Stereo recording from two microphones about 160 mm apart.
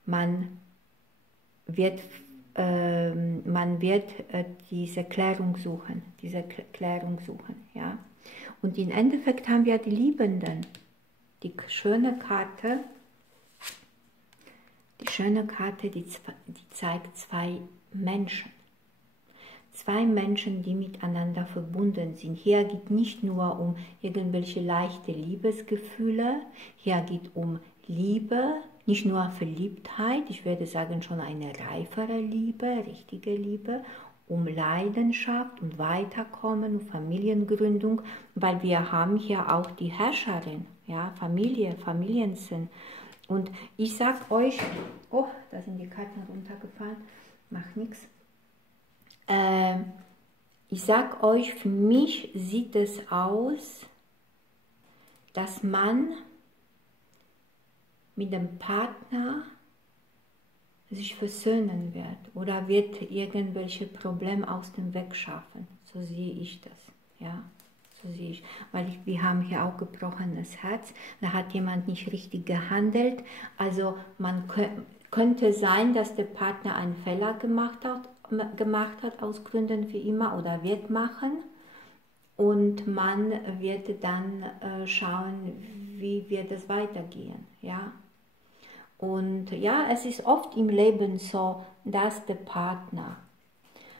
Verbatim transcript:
man wird, äh, man wird äh, diese Klärung suchen, diese Klärung suchen, ja. Und im Endeffekt haben wir die Liebenden, die schöne Karte, die schöne Karte, die, die zeigt zwei Menschen. Zwei Menschen, die miteinander verbunden sind. Hier geht es nicht nur um irgendwelche leichte Liebesgefühle, hier geht es um Liebe, nicht nur Verliebtheit, ich würde sagen schon eine reifere Liebe, richtige Liebe, um Leidenschaft und Weiterkommen und Familiengründung, weil wir haben hier auch die Herrscherin, ja, Familie, Familiensinn. Und ich sage euch, oh, da sind die Karten runtergefallen, macht nichts. Äh, ich sage euch, für mich sieht es aus, dass man mit dem Partner sich versöhnen wird oder wird irgendwelche Probleme aus dem Weg schaffen. So sehe ich das, ja. So sehe ich, weil ich, wir haben hier auch gebrochenes Herz, da hat jemand nicht richtig gehandelt, also man könnte sein, dass der Partner einen Fehler gemacht hat, gemacht hat aus Gründen wie immer oder wird machen und man wird dann äh, schauen, wie wird es weitergehen, ja. Und ja, es ist oft im Leben so, dass der Partner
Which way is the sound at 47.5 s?
50° right (ahead or behind).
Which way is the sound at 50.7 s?
35° right (ahead or behind).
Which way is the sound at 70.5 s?
50° right (ahead or behind).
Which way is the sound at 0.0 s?
45° right (ahead or behind).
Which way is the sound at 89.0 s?
40° right (ahead or behind).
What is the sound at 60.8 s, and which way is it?
A woman's voice, 40° right (ahead or behind).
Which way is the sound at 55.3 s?
35° right (ahead or behind).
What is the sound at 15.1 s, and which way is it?
Speech, 50° right (ahead or behind).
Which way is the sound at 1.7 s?
50° right (ahead or behind).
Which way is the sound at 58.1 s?
40° right (ahead or behind).